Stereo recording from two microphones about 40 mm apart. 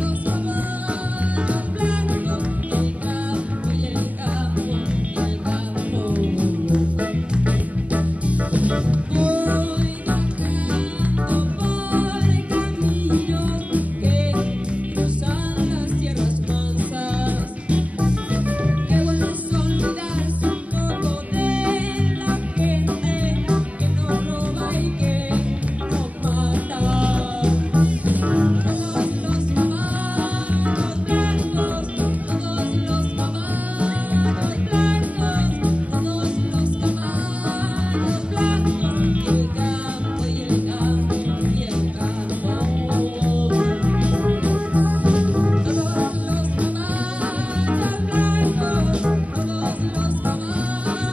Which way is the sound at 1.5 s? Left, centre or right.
Right.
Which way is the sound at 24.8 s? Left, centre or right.
Right.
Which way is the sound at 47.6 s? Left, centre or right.
Right.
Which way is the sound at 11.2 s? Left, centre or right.
Right.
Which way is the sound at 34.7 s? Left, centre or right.
Right.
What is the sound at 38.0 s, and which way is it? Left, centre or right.
Music, right.